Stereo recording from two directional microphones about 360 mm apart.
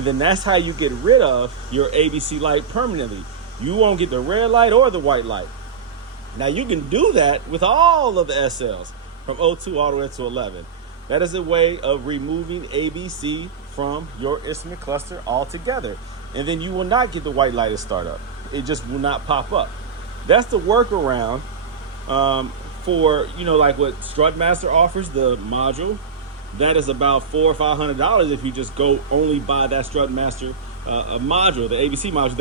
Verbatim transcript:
Then that's how you get rid of your A B C light permanently. You won't get the red light or the white light. Now you can do that with all of the S Ls from oh two all the way to eleven. That is a way of removing A B C from your instrument cluster altogether. And then you will not get the white light at startup. It just will not pop up. That's the workaround um, for, you know, like what Strutmaster offers, the module. That is about four or five hundred dollars if you just go only buy that Strutmaster uh, a module, the A B C module.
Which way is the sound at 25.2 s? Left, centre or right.
Right.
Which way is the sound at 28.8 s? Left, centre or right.
Right.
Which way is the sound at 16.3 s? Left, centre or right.
Centre.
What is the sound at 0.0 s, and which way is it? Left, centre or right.
Speech, centre.